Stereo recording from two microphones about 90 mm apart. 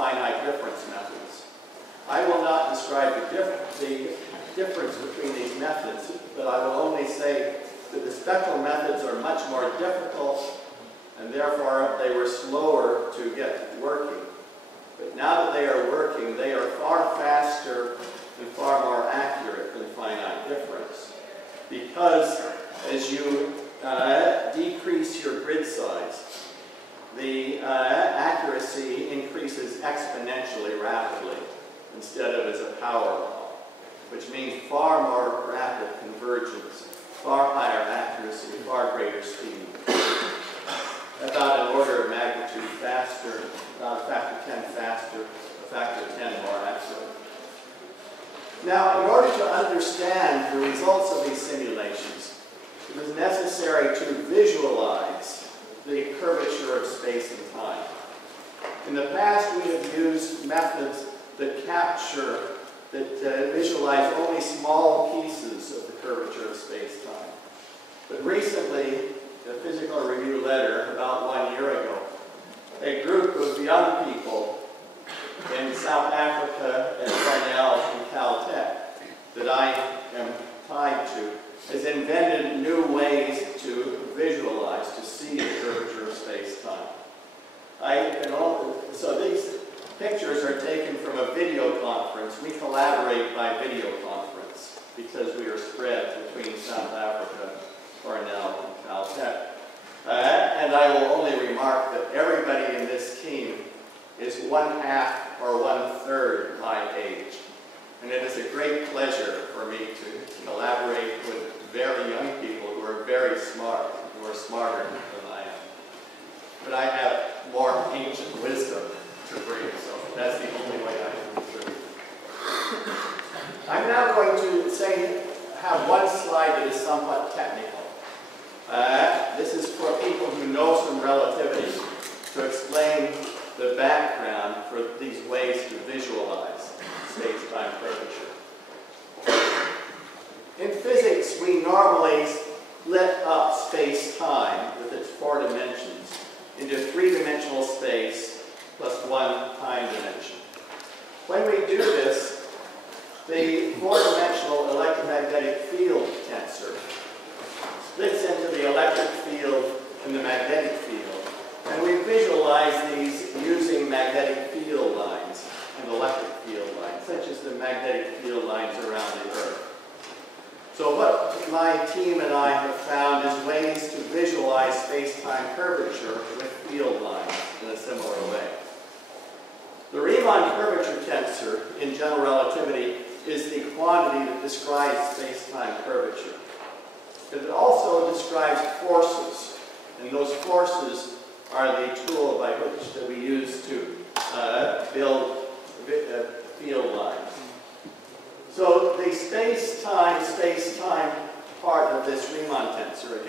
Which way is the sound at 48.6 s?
10° right (ahead or behind).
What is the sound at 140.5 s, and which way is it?
A man's voice, 10° right (ahead or behind).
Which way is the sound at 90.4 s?
5° right (ahead or behind).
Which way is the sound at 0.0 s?
10° right (ahead or behind).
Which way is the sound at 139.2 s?
5° right (ahead or behind).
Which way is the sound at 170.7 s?
10° right (ahead or behind).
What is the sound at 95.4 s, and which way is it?
A man's voice, 15° right (ahead or behind).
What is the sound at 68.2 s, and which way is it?
A man's voice, 5° right (ahead or behind).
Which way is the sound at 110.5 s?
15° right (ahead or behind).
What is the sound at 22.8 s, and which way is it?
A man's voice, 5° right (ahead or behind).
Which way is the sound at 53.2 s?
5° right (ahead or behind).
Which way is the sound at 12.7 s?
20° right (ahead or behind).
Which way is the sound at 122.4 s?
5° right (ahead or behind).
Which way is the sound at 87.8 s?
10° right (ahead or behind).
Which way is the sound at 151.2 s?
15° right (ahead or behind).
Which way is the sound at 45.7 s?
10° right (ahead or behind).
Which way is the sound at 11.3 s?
15° right (ahead or behind).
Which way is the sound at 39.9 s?
10° right (ahead or behind).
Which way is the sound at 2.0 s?
10° right (ahead or behind).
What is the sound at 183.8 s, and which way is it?
Speech, 10° right (ahead or behind).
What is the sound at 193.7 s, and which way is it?
Speech, 10° right (ahead or behind).